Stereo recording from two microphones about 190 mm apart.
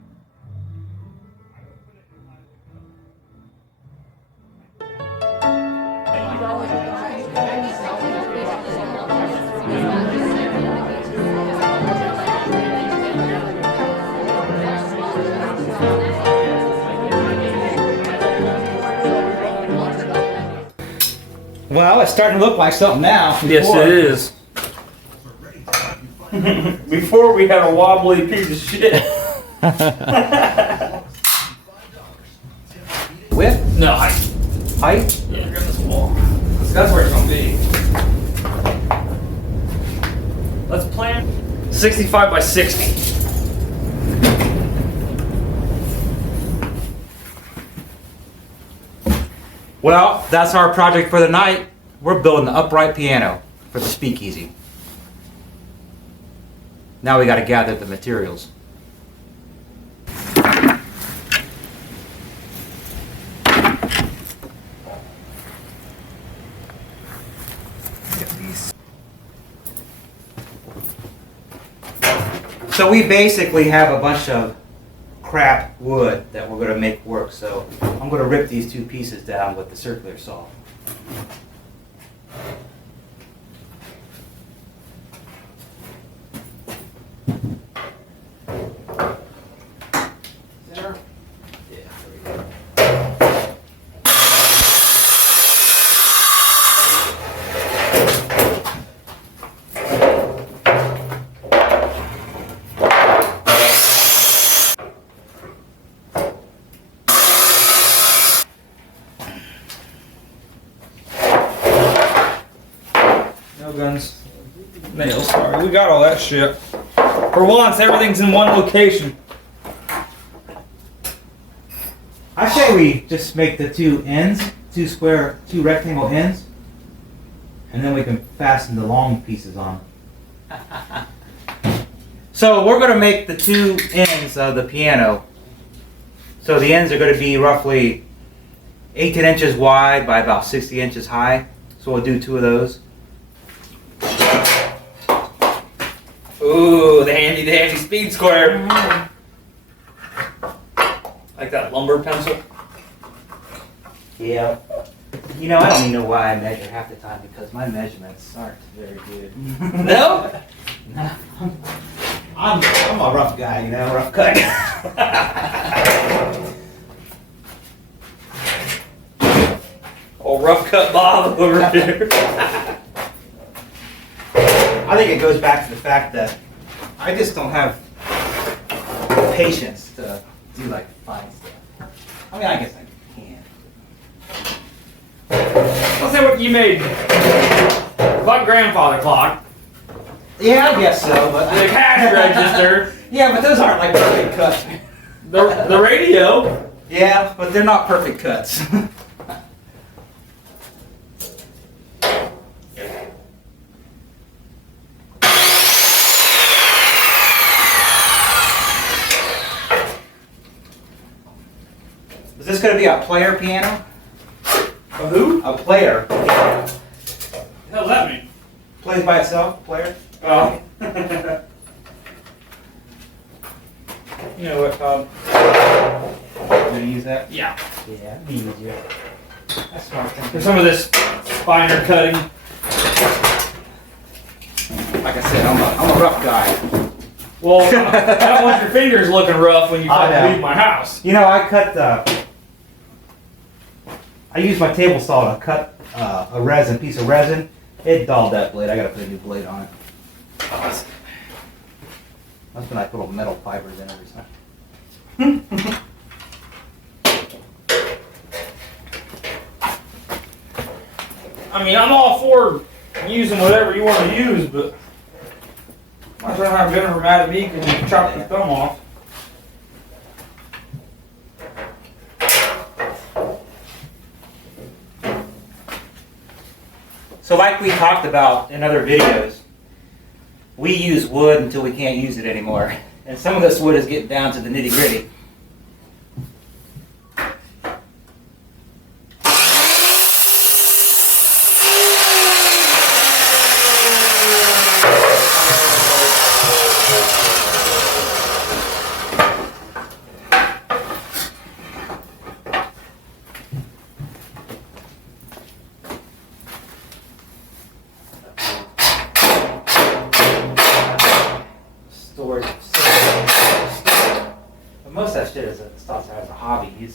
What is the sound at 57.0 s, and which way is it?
Speech, centre (ahead or behind).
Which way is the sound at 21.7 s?
60° right (ahead or behind).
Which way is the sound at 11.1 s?
Centre (ahead or behind).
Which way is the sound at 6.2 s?
Centre (ahead or behind).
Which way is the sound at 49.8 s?
5° right (ahead or behind).